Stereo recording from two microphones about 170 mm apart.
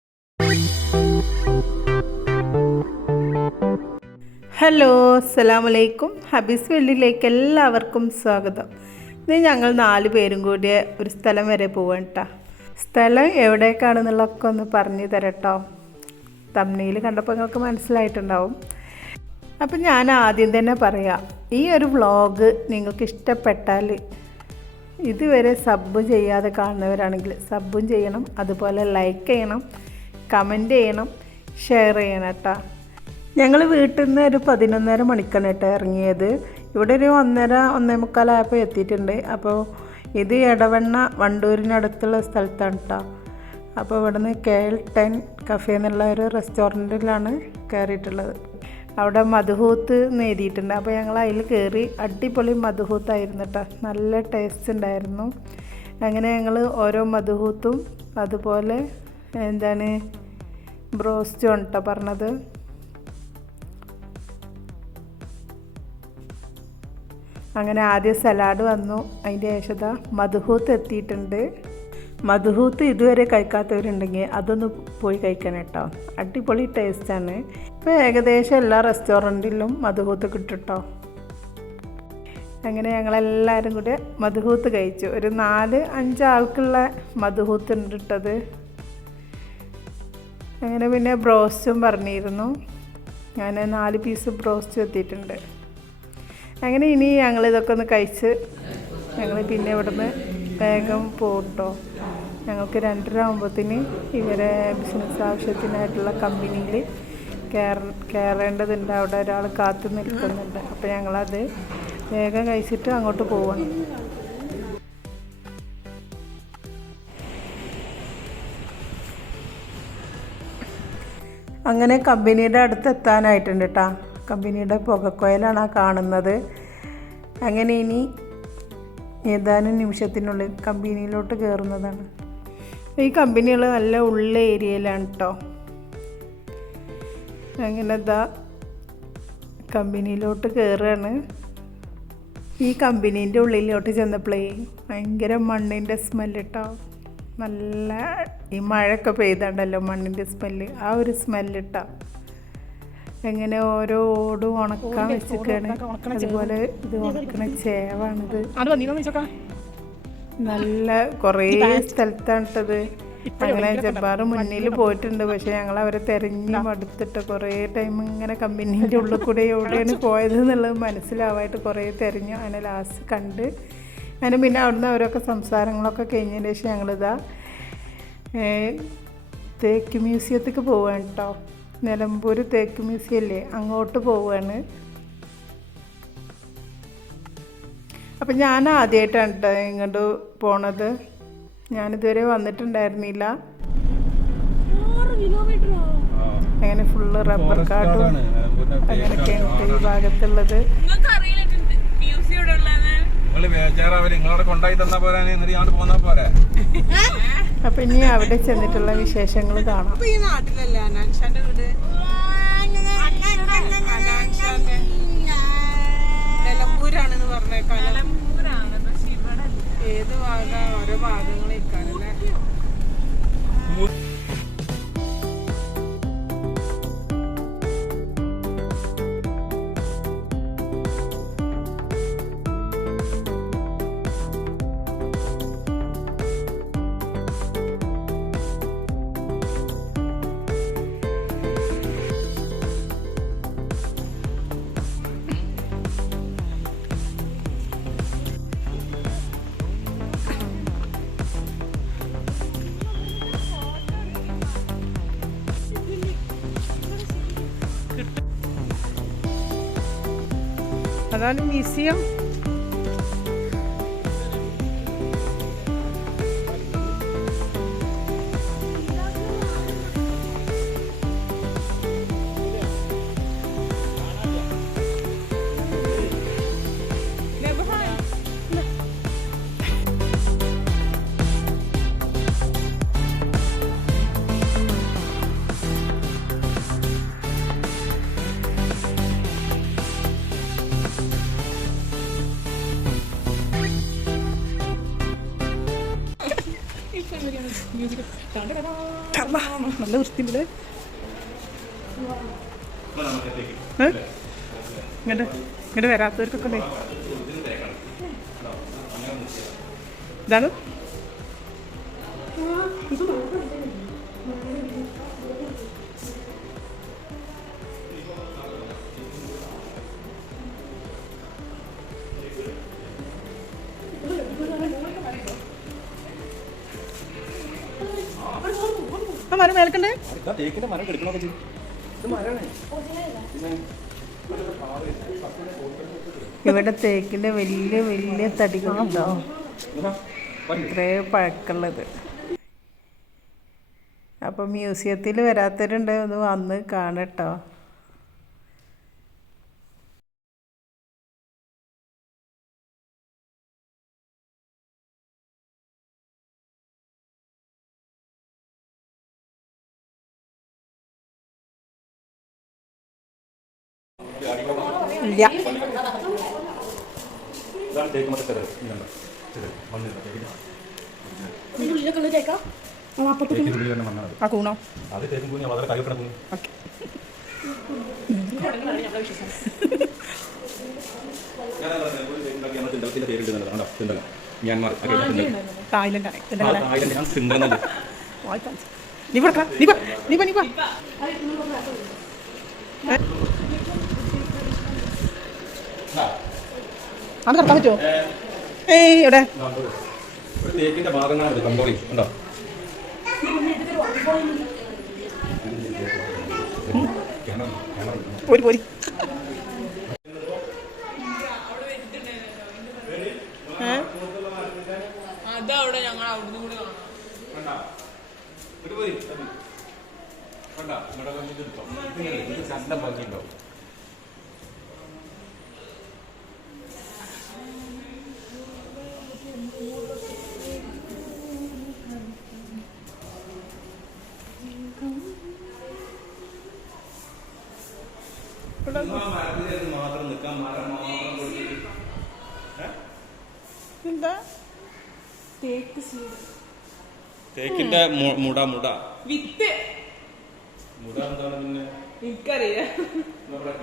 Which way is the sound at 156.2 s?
5° left (ahead or behind).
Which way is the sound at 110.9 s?
5° left (ahead or behind).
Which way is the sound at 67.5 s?
10° left (ahead or behind).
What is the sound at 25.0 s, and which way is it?
A woman's voice, 10° left (ahead or behind).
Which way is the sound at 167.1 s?
10° left (ahead or behind).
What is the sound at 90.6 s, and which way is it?
Speech, 10° left (ahead or behind).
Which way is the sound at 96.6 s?
5° left (ahead or behind).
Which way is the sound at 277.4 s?
60° right (ahead or behind).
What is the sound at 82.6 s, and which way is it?
Speech, 10° left (ahead or behind).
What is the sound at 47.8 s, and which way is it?
Speech, 10° left (ahead or behind).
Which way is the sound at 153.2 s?
5° left (ahead or behind).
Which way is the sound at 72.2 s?
10° left (ahead or behind).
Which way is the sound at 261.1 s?
15° right (ahead or behind).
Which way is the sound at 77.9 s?
15° left (ahead or behind).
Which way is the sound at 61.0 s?
10° left (ahead or behind).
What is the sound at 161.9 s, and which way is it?
Speech, 10° left (ahead or behind).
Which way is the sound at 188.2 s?
10° left (ahead or behind).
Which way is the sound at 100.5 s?
5° left (ahead or behind).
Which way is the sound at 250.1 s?
5° right (ahead or behind).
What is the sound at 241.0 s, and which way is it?
Music, centre (ahead or behind).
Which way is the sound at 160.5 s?
5° left (ahead or behind).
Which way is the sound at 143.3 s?
10° left (ahead or behind).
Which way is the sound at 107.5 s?
5° left (ahead or behind).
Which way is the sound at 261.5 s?
10° right (ahead or behind).